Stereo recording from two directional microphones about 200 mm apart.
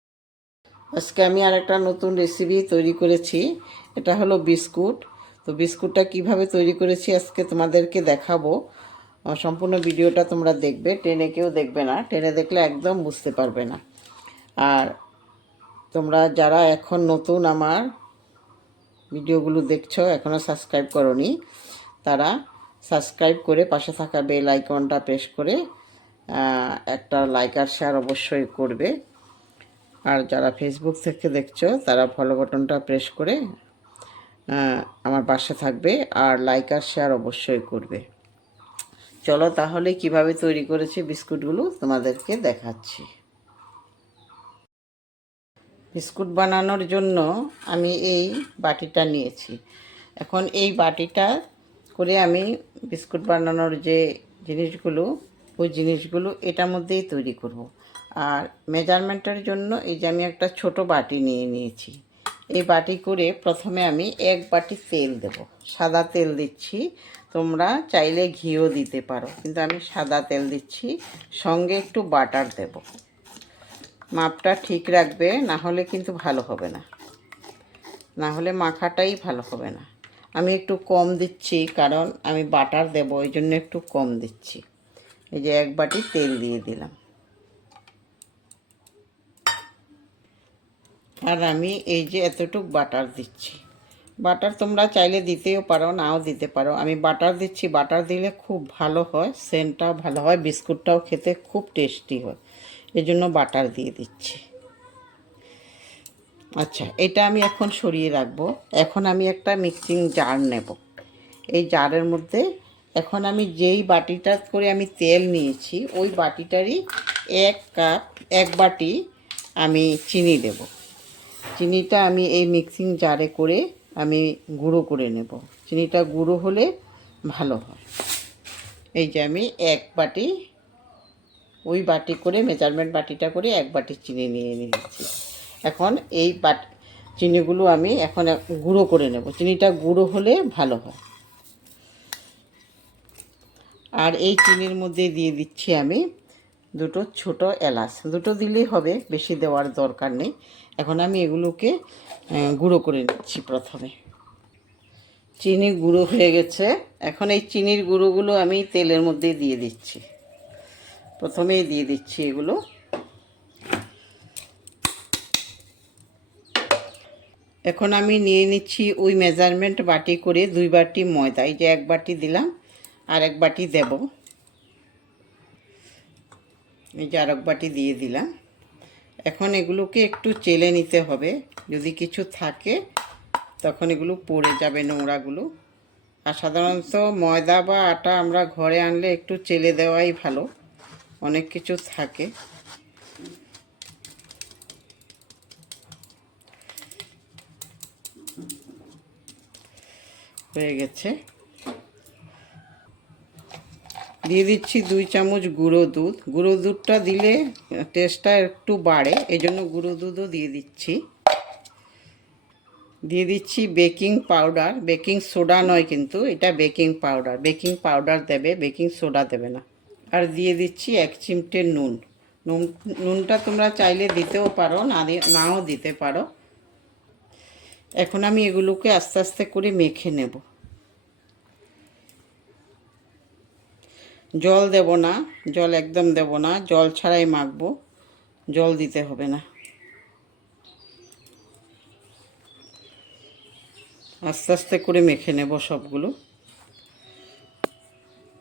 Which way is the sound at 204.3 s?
50° right (ahead or behind).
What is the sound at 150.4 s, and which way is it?
Speech, 30° right (ahead or behind).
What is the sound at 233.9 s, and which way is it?
Speech, 45° right (ahead or behind).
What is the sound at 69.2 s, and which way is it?
Speech, 10° left (ahead or behind).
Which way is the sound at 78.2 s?
10° right (ahead or behind).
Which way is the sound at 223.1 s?
50° right (ahead or behind).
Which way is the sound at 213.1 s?
45° right (ahead or behind).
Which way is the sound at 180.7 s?
55° right (ahead or behind).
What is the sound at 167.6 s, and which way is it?
Speech, 40° right (ahead or behind).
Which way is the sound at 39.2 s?
10° right (ahead or behind).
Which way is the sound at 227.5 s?
45° right (ahead or behind).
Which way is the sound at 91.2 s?
35° right (ahead or behind).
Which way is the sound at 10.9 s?
10° right (ahead or behind).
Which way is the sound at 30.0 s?
35° right (ahead or behind).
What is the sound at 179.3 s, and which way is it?
Speech, 50° right (ahead or behind).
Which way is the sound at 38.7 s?
30° right (ahead or behind).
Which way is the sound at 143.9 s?
35° right (ahead or behind).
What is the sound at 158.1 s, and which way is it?
Speech, 5° right (ahead or behind).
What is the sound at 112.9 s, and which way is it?
Speech, 20° right (ahead or behind).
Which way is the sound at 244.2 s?
45° right (ahead or behind).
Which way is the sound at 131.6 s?
25° right (ahead or behind).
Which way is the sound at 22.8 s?
25° right (ahead or behind).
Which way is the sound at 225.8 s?
40° right (ahead or behind).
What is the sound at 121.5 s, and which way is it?
Speech, 20° right (ahead or behind).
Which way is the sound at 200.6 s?
50° right (ahead or behind).